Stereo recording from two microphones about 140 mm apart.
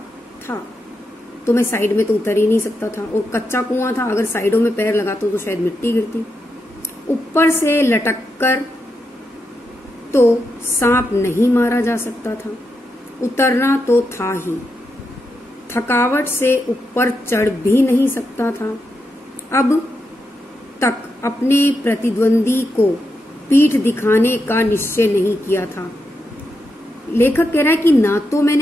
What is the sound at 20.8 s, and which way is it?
A woman's voice, 20° left (ahead or behind).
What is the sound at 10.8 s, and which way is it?
A woman's voice, 20° left (ahead or behind).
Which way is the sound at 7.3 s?
15° left (ahead or behind).